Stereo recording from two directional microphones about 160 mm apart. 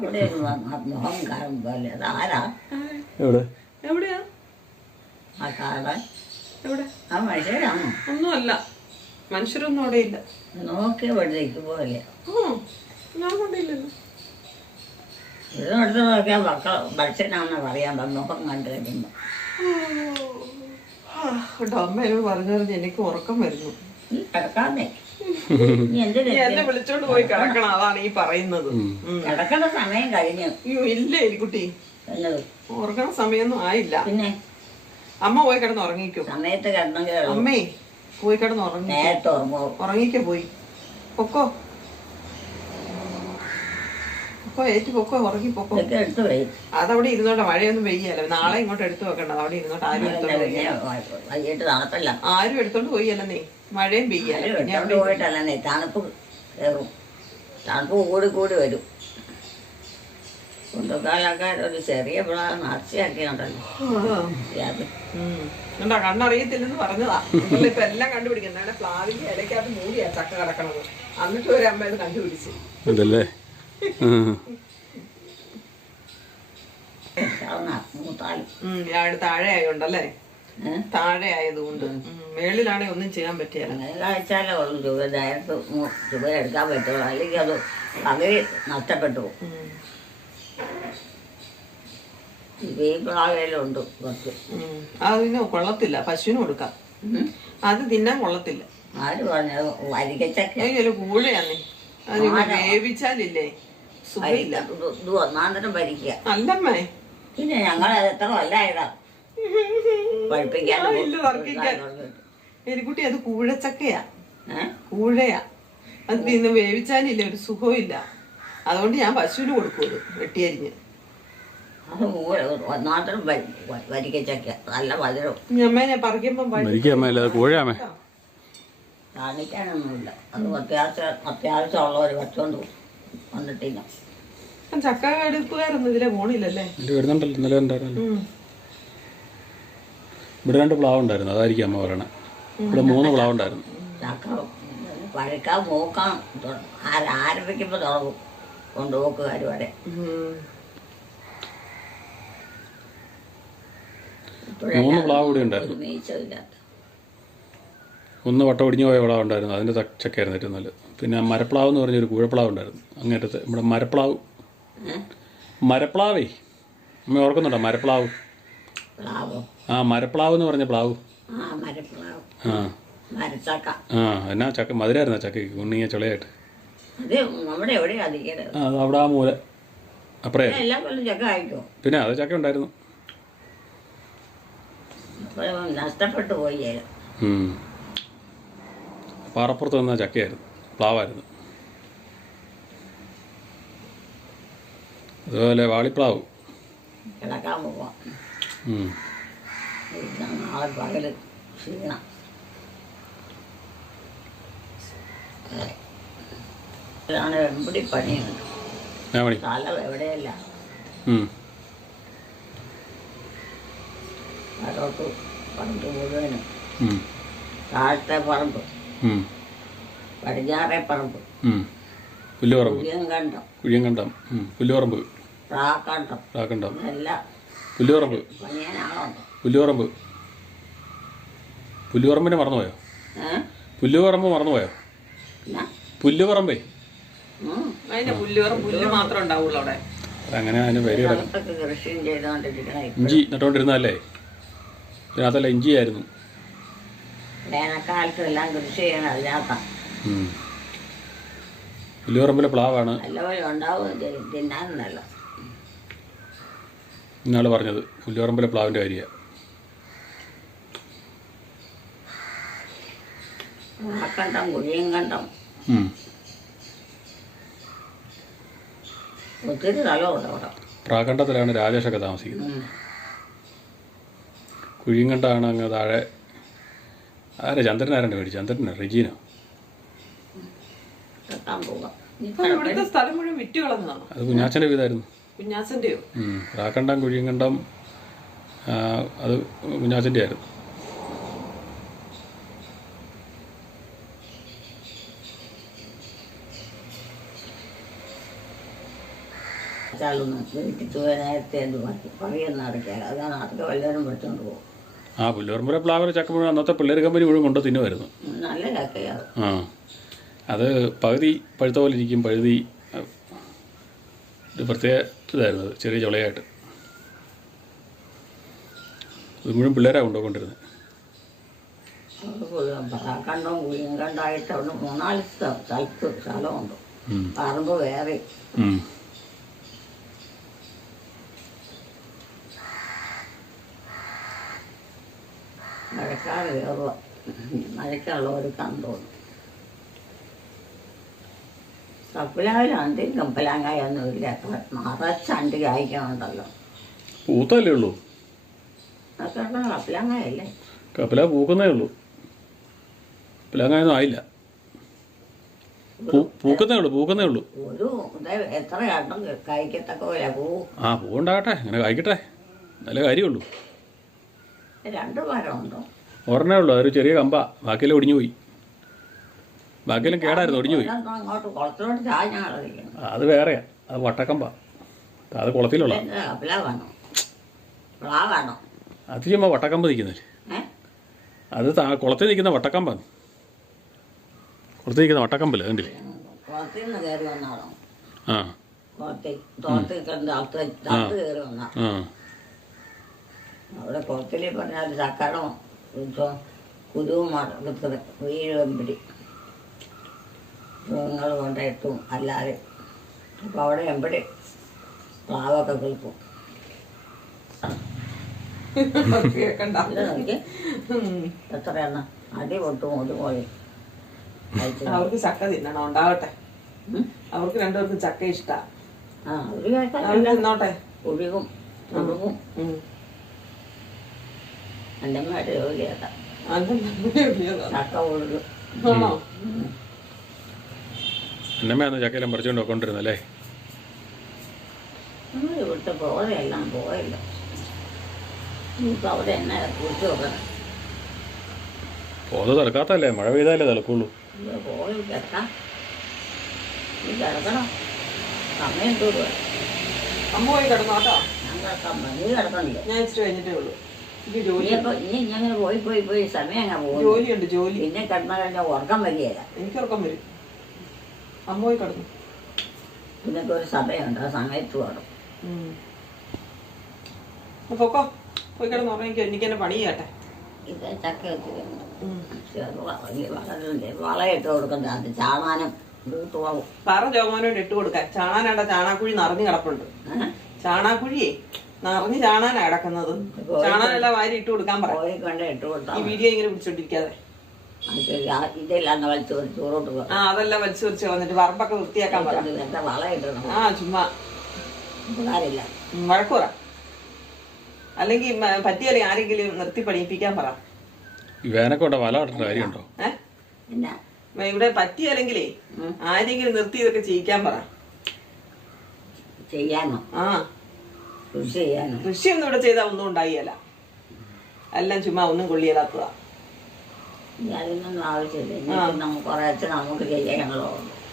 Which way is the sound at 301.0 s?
Centre (ahead or behind).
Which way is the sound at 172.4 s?
Centre (ahead or behind).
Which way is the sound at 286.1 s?
Centre (ahead or behind).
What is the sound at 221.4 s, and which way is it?
A man's voice, centre (ahead or behind).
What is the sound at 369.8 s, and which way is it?
A man's voice, centre (ahead or behind).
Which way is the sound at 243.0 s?
Centre (ahead or behind).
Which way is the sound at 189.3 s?
Centre (ahead or behind).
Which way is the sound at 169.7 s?
5° right (ahead or behind).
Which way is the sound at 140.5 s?
10° right (ahead or behind).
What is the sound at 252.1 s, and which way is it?
Speech, centre (ahead or behind).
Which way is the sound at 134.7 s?
15° left (ahead or behind).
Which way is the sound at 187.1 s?
Centre (ahead or behind).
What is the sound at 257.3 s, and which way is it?
Speech, centre (ahead or behind).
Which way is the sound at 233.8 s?
Centre (ahead or behind).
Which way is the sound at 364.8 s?
Centre (ahead or behind).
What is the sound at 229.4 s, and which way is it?
A man's voice, centre (ahead or behind).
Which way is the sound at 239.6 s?
Centre (ahead or behind).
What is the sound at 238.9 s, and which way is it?
Speech, 20° left (ahead or behind).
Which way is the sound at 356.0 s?
Centre (ahead or behind).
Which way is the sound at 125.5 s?
10° left (ahead or behind).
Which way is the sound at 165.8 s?
5° right (ahead or behind).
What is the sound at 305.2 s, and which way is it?
A man's voice, centre (ahead or behind).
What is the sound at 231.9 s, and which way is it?
A man's voice, centre (ahead or behind).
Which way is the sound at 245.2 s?
Centre (ahead or behind).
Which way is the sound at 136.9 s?
Centre (ahead or behind).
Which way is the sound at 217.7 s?
Centre (ahead or behind).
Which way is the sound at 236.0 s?
Centre (ahead or behind).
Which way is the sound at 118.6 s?
15° left (ahead or behind).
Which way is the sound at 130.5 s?
5° right (ahead or behind).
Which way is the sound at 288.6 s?
Centre (ahead or behind).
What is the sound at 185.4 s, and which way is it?
Speech, 5° left (ahead or behind).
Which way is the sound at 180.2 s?
Centre (ahead or behind).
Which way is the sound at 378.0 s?
Centre (ahead or behind).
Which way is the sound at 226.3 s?
5° left (ahead or behind).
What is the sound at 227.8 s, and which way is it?
A man's voice, centre (ahead or behind).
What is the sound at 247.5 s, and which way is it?
Speech, centre (ahead or behind).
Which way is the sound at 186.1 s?
10° right (ahead or behind).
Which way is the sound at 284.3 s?
5° left (ahead or behind).